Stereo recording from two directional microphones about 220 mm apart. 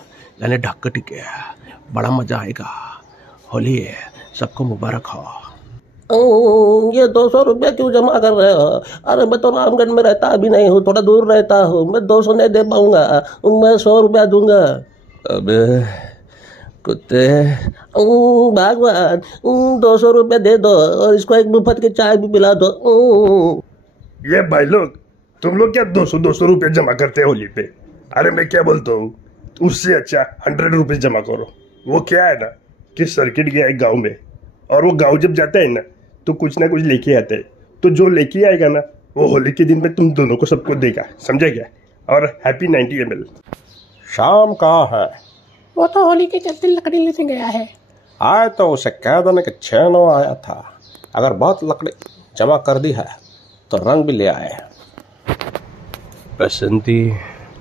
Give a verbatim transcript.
यानी ढक टिके, बड़ा मजा आएगा। होली है, सबको मुबारक हो। ये दो सौ रुपया क्यों जमा कर रहे हो? अरे मैं तो रामगढ़ में रहता भी नहीं हूँ, थोड़ा दूर रहता हूँ, मैं दो सौ नहीं दे पाऊंगा, मैं सौ रुपया दूंगा। अबे कुत्ते, भगवान दो सौ रुपया दे दो और इसको एक मुफ्त की चाय भी पिला दो। ये भाई लोग, तुम लोग क्या दो सौ दो सौ रुपये जमा करते हो होली पे? अरे मैं क्या बोलता हूँ, उससे अच्छा हंड्रेड रुपीज जमा करो। वो क्या है ना कि सर्किट गया है गाँव में, और वो गाँव जब जाता है ना तो कुछ ना कुछ लेके आता है, तो जो लेके आएगा ना वो होली के दिन में तुम दोनों को सबको देगा, समझा क्या? और हैप्पी नाइन्टी एम एल। शाम कहाँ है? वो तो होली के चलते लकड़ी लेने गया है। आए तो उसे कह देने के छह नौ आया था, अगर बहुत लकड़ी जमा कर दी है तो रंग भी ले आए। बसंती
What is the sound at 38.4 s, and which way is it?
Speech, 35° left (ahead or behind).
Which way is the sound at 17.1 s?
10° left (ahead or behind).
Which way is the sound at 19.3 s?
20° left (ahead or behind).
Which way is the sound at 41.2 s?
5° left (ahead or behind).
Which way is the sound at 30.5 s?
20° left (ahead or behind).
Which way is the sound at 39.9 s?
45° left (ahead or behind).